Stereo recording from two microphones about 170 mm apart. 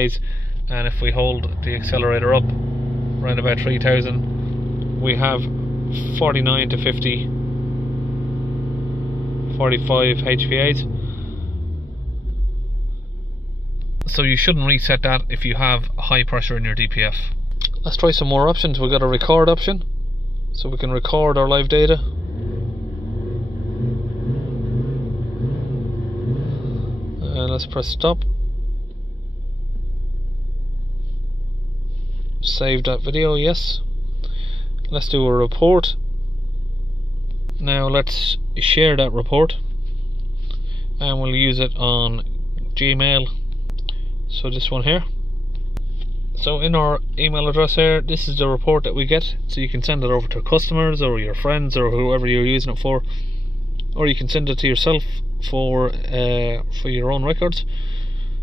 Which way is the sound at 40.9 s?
25° right (ahead or behind).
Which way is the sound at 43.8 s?
25° right (ahead or behind).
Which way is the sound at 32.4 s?
30° right (ahead or behind).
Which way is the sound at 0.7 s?
10° right (ahead or behind).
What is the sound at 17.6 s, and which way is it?
Speech, 20° right (ahead or behind).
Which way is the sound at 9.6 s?
10° right (ahead or behind).